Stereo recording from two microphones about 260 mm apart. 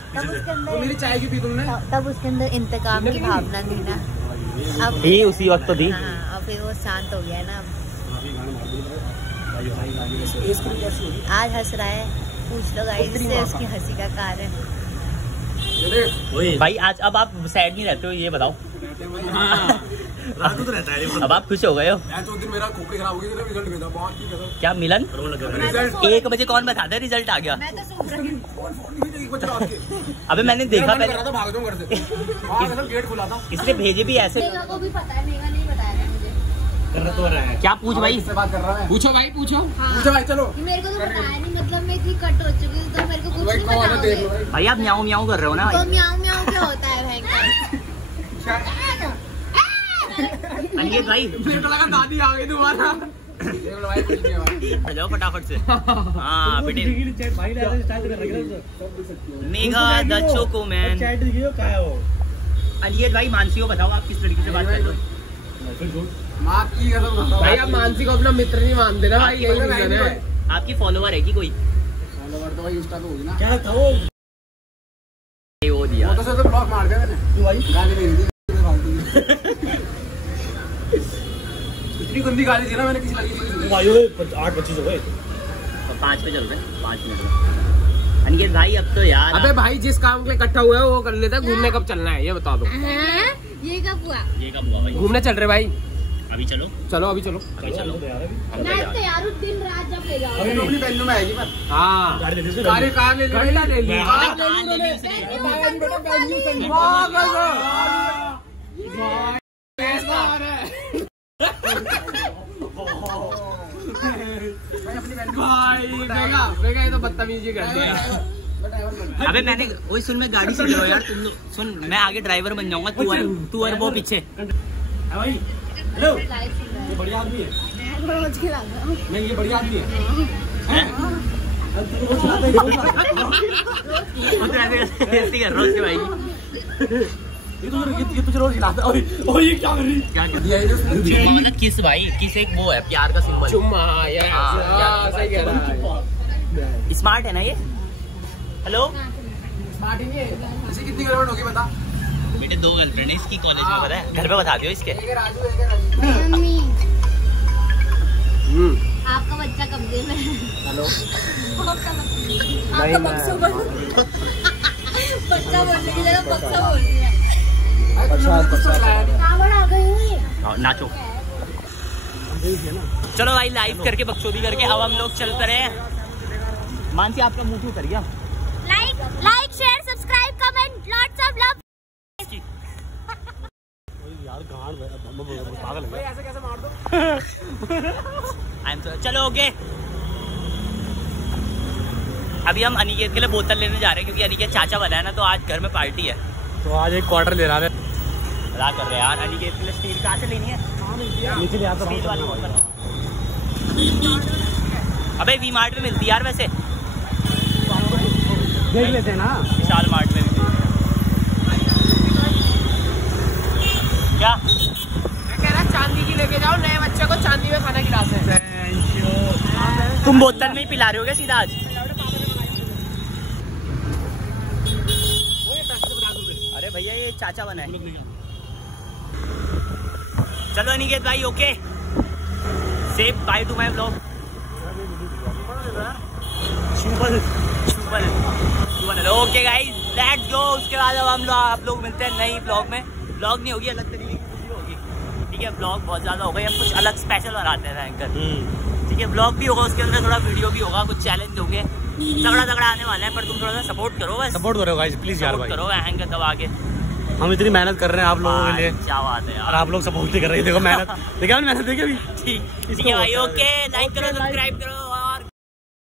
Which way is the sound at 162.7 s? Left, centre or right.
Centre.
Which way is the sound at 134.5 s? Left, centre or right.
Centre.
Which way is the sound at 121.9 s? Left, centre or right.
Centre.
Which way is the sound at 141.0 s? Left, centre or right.
Right.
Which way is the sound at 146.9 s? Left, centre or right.
Centre.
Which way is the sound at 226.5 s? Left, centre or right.
Centre.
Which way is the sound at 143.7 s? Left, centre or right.
Left.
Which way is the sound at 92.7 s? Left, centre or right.
Left.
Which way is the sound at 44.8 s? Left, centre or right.
Centre.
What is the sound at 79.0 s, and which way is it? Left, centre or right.
Chuckle, right.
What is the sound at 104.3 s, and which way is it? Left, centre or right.
A man's voice, centre.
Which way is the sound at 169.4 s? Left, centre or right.
Left.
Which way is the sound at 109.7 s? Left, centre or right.
Left.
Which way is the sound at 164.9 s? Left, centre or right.
Left.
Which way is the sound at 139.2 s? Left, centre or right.
Left.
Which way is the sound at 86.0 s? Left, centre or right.
Centre.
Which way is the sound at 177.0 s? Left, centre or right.
Left.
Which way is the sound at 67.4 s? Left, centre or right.
Centre.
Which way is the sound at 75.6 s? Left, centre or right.
Centre.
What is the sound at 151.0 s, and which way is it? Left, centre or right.
Speech, centre.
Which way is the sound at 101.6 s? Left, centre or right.
Centre.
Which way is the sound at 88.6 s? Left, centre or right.
Centre.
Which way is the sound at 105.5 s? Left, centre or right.
Left.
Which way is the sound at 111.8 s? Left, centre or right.
Left.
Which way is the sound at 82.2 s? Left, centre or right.
Centre.